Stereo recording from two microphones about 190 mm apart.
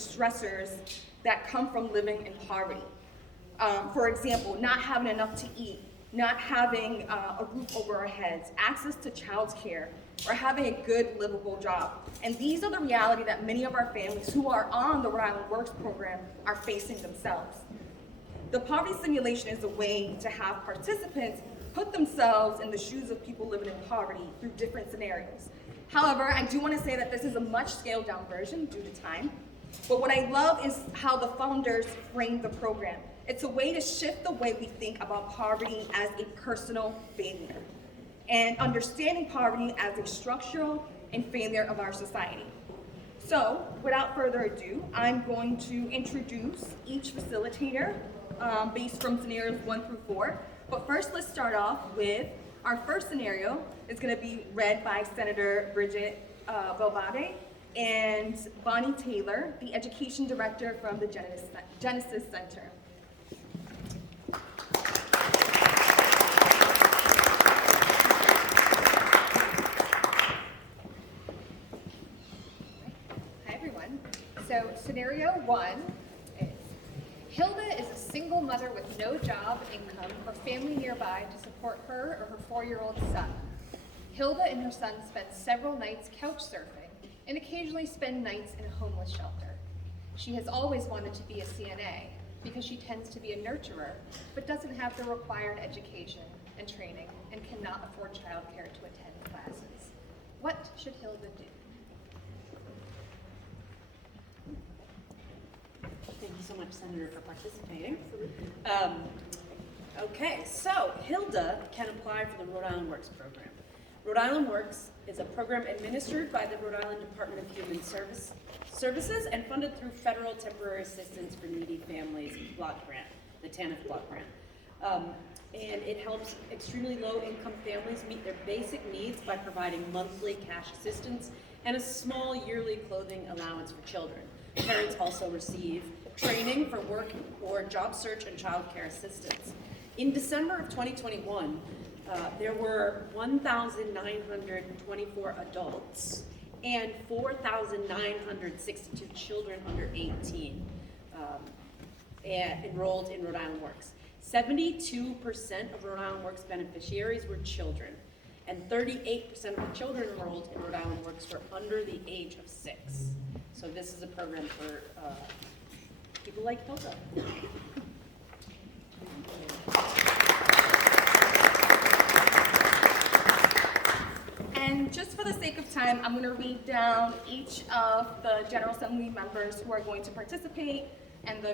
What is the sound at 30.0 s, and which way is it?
A man's voice, 5° left (ahead or behind).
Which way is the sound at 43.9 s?
5° left (ahead or behind).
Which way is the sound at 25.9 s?
Centre (ahead or behind).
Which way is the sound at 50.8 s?
5° left (ahead or behind).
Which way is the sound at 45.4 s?
5° left (ahead or behind).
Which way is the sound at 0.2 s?
5° left (ahead or behind).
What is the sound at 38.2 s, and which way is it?
A man's voice, 5° left (ahead or behind).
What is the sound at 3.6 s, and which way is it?
A woman's voice, 5° left (ahead or behind).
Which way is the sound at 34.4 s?
5° left (ahead or behind).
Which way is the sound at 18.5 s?
Centre (ahead or behind).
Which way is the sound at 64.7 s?
60° left (ahead or behind).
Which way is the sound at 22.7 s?
5° left (ahead or behind).